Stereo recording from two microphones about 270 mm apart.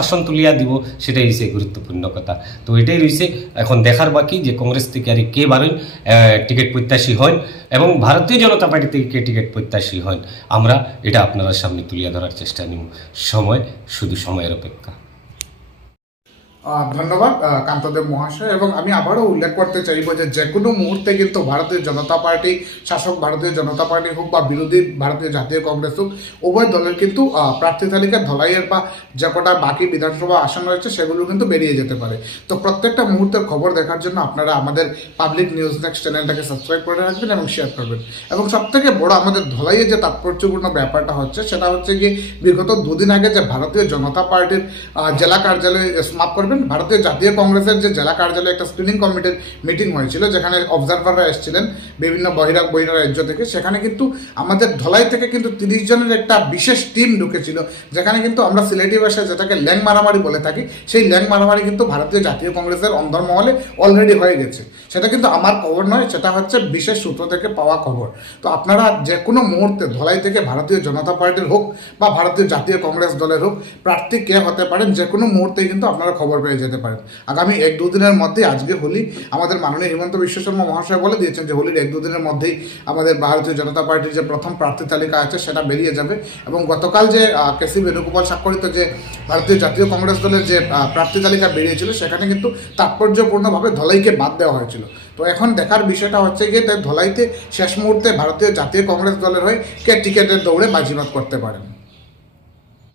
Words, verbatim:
আসন তুলিয়া দিব সেটাই হচ্ছে গুরুত্বপূর্ণ কথা। তো এটাই রয়েছে এখন দেখার বাকি যে কংগ্রেস থেকে আর কে বারেন টিকিট প্রত্যাশী হন এবং ভারতীয় জনতা পার্টি থেকে কে টিকিট প্রত্যাশী হন, আমরা এটা আপনারা সামনে তুলিয়া ধরার চেষ্টা নিব। সময় শুধু সময়ের অপেক্ষা। ধন্যবাদ কান্তদেব মহাশয়। এবং আমি আবারও উল্লেখ করতে চাইব যে যে কোনো মুহূর্তে কিন্তু ভারতীয় জনতা পার্টি, শাসক ভারতীয় জনতা পার্টি হোক বা বিরোধী ভারতীয় জাতীয় কংগ্রেস হোক, উভয় দলের কিন্তু প্রার্থী তালিকা ধলাইয়ের বা যে কটা বাকি বিধানসভা আসন রয়েছে সেগুলো কিন্তু বেরিয়ে যেতে পারে। তো প্রত্যেকটা মুহূর্তের খবর দেখার জন্য আপনারা আমাদের পাবলিক নিউজ নেক্সট চ্যানেলটাকে সাবস্ক্রাইব করে রাখবেন এবং শেয়ার করবেন। এবং সবথেকে বড় আমাদের ধলাইয়ের যে তাৎপর্যপূর্ণ ব্যাপারটা হচ্ছে সেটা হচ্ছে গিয়ে বিগত দুদিন আগে যে ভারতীয় জনতা পার্টির জেলা কার্যালয় স্মাপ করবেন, ভারতীয় জাতীয় কংগ্রেসের যে জেলা কার্যালয়ে একটা স্ক্রিনিং কমিটির মিটিং হয়েছিল যেখানে অবজারভাররা এসেছিলেন বিভিন্ন বহিরাগ বহিরা রাজ্য থেকে। সেখানে কিন্তু আমাদের ধলাই থেকে কিন্তু তিরিশ জনের একটা বিশেষ টিম ঢুকেছিল, যেখানে কিন্তু আমরা সিলেটি ভাষায় যেটাকে ল্যাং মারামারি বলে থাকি, সেই ল্যাং মারামারি কিন্তু ভারতীয় জাতীয় কংগ্রেসের অন্দরমহলে অলরেডি হয়ে গেছে। সেটা কিন্তু আমার খবর নয়, সেটা হচ্ছে বিশেষ সূত্র থেকে পাওয়া খবর। তো আপনারা যে কোনো মুহূর্তে ধলাই থেকে ভারতীয় জনতা পার্টির হোক বা ভারতীয় জাতীয় কংগ্রেস দলের হোক প্রার্থী কে হতে পারেন যে কোনো মুহূর্তেই কিন্তু আপনারা খবর পেয়ে যেতে পারেন। আগামী এক দুদিনের মধ্যেই, আজকে হোলি, আমাদের মাননীয় হিমন্ত বিশ্ব শর্মা মহাশয় বলে দিয়েছেন যে হোলির এক দুদিনের মধ্যেই আমাদের ভারতীয় জনতা পার্টির যে প্রথম প্রার্থী তালিকা আছে সেটা বেরিয়ে যাবে। এবং গতকাল যে কেসি বেণুগোপাল স্বাক্ষরিত যে ভারতীয় জাতীয় কংগ্রেস দলের যে প্রার্থী তালিকা বেরিয়েছিল সেখানে কিন্তু তাৎপর্যপূর্ণভাবে ধলাইকে বাদ দেওয়া হয়েছিল। তো এখন দেখার বিষয়টা হচ্ছে গিয়ে ধলাইতে শেষ মুহূর্তে ভারতীয় জাতীয় কংগ্রেস দলের হয়ে কে টিকেটের দৌড়ে বাজিমাত করতে পারেন।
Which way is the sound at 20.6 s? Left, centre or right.
Centre.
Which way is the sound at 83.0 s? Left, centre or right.
Centre.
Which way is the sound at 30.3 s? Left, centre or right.
Centre.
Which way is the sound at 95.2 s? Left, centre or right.
Centre.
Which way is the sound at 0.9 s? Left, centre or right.
Centre.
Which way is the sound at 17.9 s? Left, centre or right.
Centre.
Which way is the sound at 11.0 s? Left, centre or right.
Centre.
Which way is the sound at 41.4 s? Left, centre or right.
Centre.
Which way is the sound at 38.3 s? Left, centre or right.
Centre.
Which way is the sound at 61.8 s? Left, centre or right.
Centre.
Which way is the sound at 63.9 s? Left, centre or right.
Centre.